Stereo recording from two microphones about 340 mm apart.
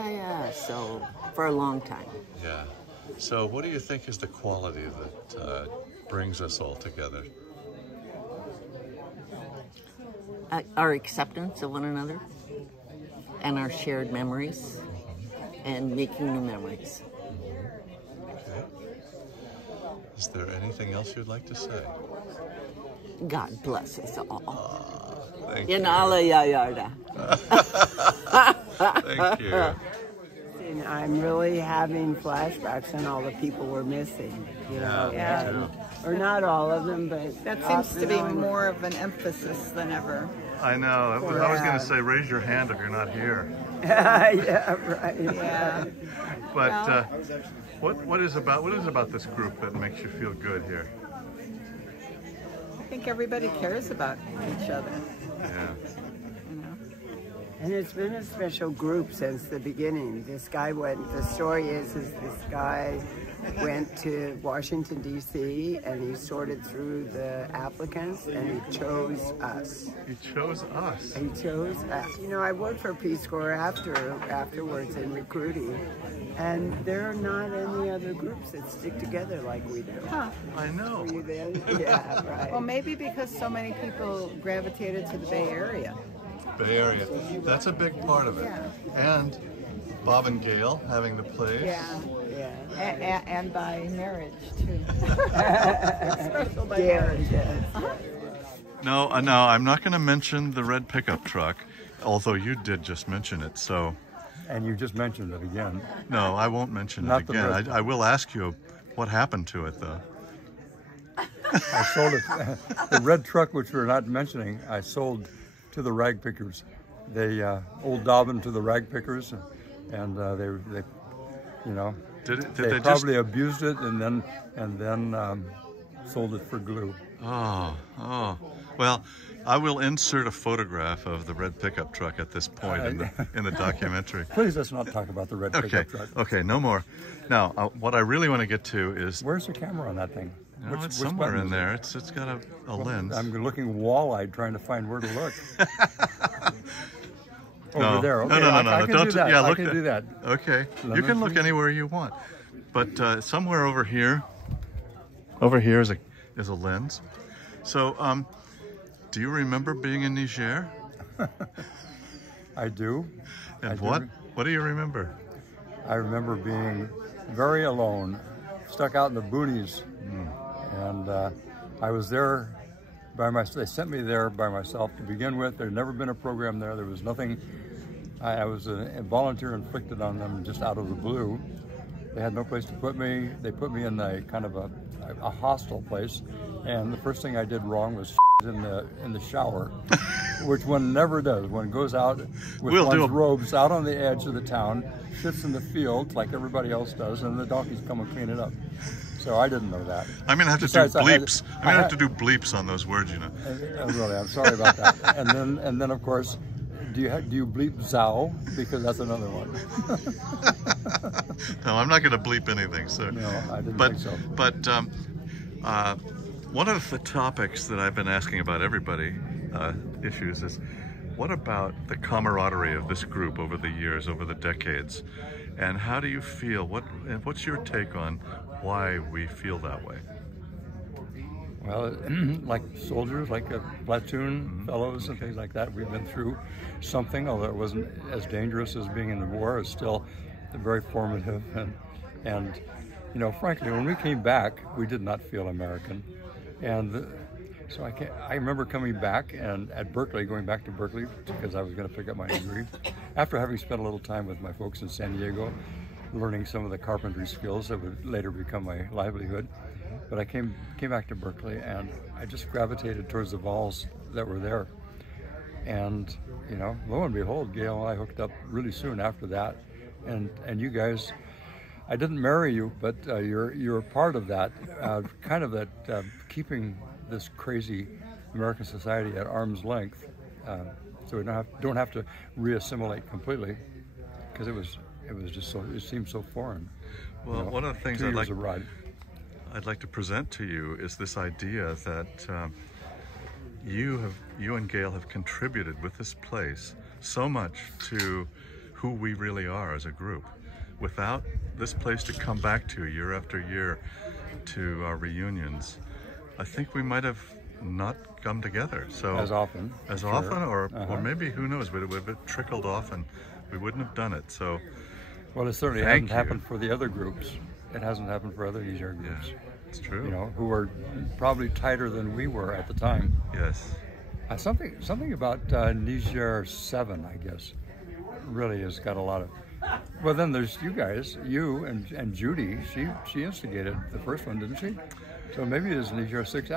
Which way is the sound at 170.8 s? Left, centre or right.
Centre.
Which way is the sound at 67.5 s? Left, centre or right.
Centre.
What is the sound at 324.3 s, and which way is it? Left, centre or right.
A man's voice, centre.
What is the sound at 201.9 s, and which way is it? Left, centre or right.
Speech, centre.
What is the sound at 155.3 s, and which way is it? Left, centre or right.
Speech, centre.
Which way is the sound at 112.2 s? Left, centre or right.
Centre.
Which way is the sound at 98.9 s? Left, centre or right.
Centre.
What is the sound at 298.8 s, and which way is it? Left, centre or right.
Speech, centre.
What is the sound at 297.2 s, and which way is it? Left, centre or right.
Speech, centre.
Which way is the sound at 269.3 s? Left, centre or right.
Centre.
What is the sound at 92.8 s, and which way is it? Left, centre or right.
Speech, centre.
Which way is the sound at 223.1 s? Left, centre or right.
Centre.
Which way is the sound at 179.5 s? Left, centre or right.
Centre.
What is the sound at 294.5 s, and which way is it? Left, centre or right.
Speech, centre.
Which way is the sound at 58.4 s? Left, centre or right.
Centre.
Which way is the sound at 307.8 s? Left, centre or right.
Centre.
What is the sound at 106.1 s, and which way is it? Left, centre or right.
Speech, centre.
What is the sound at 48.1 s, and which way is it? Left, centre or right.
A man's voice, centre.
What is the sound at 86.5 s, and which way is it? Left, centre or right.
Speech, right.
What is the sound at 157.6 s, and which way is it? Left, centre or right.
Speech, centre.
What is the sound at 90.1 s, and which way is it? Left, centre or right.
Speech, right.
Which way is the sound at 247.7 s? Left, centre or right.
Centre.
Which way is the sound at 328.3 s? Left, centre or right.
Centre.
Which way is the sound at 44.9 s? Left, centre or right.
Centre.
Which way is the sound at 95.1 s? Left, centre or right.
Centre.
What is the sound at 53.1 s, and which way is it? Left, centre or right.
A woman's voice, centre.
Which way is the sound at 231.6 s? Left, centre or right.
Centre.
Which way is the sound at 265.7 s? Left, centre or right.
Centre.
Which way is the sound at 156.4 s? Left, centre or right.
Centre.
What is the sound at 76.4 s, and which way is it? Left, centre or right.
Speech, centre.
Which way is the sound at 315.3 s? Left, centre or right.
Centre.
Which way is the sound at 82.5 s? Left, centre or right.
Centre.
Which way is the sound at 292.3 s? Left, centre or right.
Centre.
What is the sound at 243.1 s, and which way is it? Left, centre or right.
A man's voice, centre.